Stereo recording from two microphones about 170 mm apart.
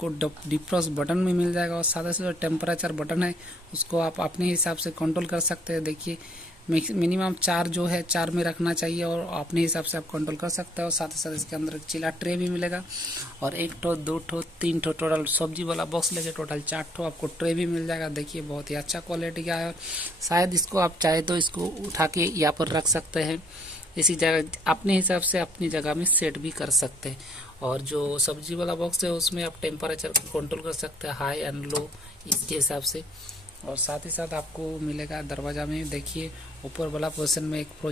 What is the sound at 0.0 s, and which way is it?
Speech, 5° right (ahead or behind).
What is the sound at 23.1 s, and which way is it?
Speech, centre (ahead or behind).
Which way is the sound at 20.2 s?
20° right (ahead or behind).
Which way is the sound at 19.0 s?
Centre (ahead or behind).